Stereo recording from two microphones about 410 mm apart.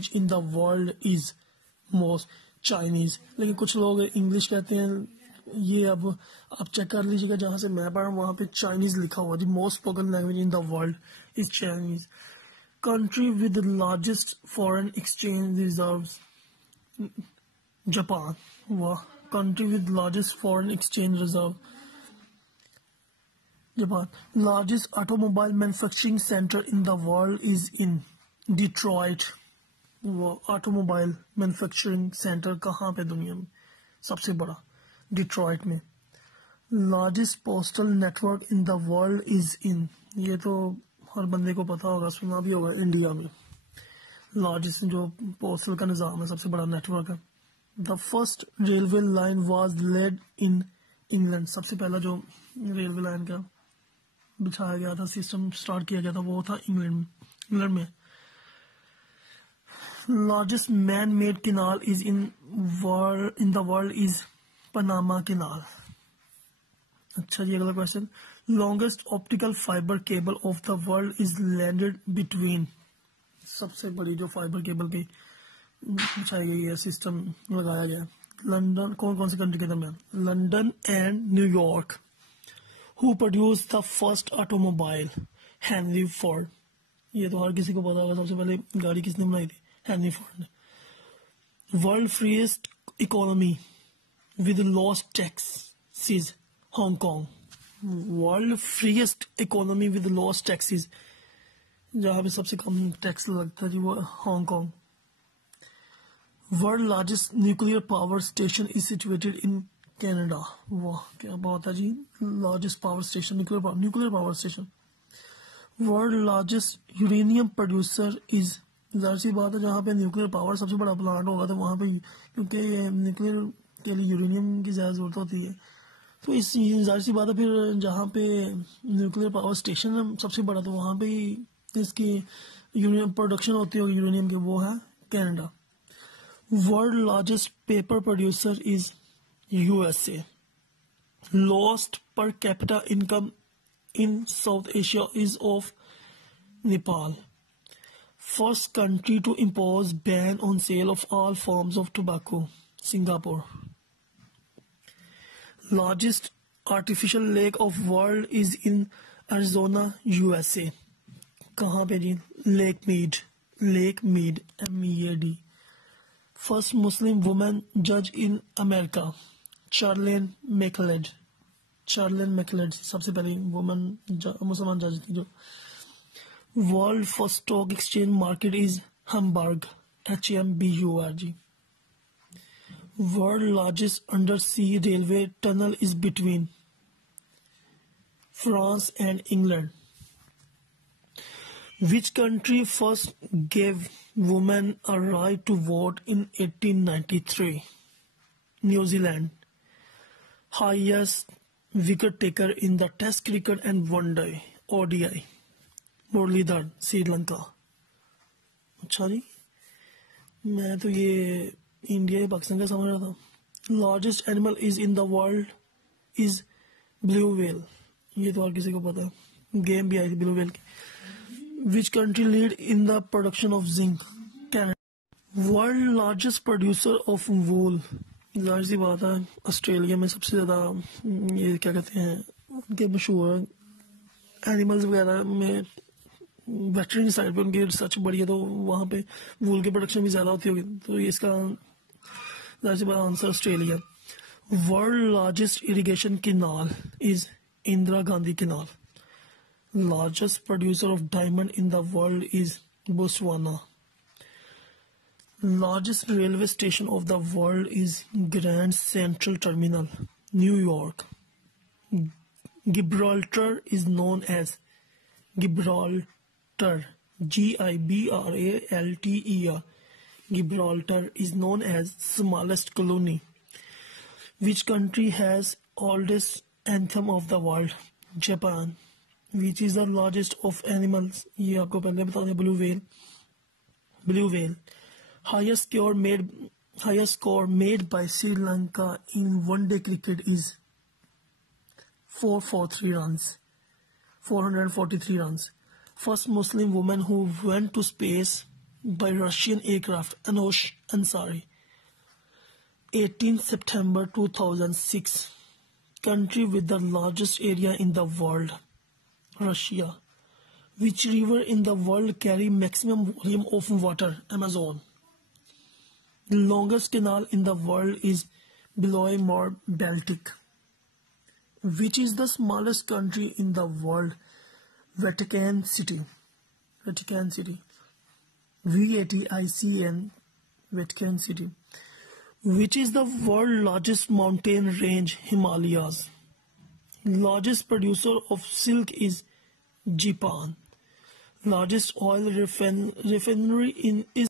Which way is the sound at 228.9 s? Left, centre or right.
Right.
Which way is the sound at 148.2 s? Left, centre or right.
Centre.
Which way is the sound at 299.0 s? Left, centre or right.
Centre.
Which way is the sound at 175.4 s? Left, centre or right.
Centre.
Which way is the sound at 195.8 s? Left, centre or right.
Centre.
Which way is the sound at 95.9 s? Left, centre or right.
Centre.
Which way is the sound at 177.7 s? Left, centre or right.
Centre.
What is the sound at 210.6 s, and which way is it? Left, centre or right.
Speech, centre.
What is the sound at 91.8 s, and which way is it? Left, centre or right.
Speech, centre.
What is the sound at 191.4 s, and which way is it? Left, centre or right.
Speech, right.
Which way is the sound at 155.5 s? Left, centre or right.
Right.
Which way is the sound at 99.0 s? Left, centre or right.
Right.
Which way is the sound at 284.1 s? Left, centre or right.
Centre.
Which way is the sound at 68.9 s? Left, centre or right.
Centre.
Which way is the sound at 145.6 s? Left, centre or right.
Centre.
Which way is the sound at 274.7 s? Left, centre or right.
Centre.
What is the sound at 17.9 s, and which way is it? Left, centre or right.
Speech, centre.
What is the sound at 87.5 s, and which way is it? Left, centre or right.
Speech, centre.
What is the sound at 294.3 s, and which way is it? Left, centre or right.
A woman's voice, centre.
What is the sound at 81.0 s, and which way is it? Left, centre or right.
Speech, right.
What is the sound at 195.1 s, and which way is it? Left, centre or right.
A woman's voice, right.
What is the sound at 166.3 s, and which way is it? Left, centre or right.
Speech, centre.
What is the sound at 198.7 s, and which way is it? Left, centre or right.
Speech, centre.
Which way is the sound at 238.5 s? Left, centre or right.
Right.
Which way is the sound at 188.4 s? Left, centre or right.
Centre.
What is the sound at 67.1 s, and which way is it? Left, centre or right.
Speech, centre.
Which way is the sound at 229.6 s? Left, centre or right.
Right.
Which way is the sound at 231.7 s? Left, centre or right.
Right.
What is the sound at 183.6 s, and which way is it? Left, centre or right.
Speech, centre.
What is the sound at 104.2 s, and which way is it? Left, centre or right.
Speech, right.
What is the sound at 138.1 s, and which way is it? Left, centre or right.
Speech, centre.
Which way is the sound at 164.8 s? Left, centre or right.
Centre.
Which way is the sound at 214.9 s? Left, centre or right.
Right.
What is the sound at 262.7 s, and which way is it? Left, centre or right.
Speech, centre.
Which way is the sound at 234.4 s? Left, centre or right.
Right.